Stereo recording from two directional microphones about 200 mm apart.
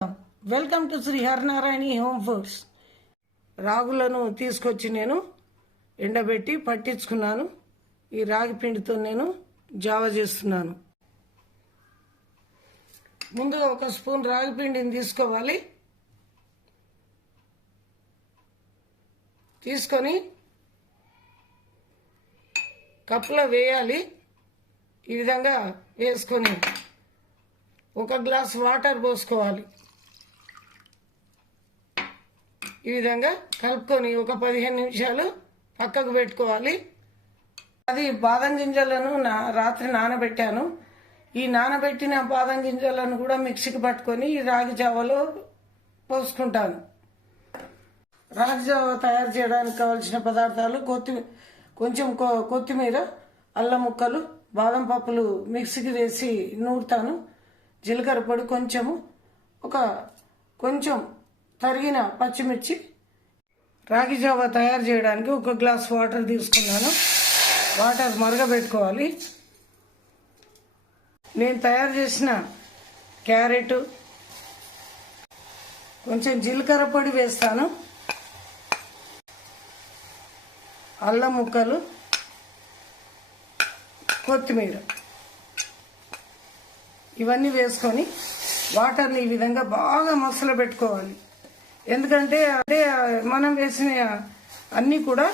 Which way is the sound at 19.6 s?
55° right (ahead or behind).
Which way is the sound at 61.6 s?
10° right (ahead or behind).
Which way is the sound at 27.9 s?
50° right (ahead or behind).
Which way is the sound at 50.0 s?
Centre (ahead or behind).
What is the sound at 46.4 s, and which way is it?
A woman's voice, centre (ahead or behind).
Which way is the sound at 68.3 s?
10° left (ahead or behind).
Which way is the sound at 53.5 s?
10° right (ahead or behind).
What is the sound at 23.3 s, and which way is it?
Speech, 45° right (ahead or behind).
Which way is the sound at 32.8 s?
45° right (ahead or behind).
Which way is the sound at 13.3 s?
50° right (ahead or behind).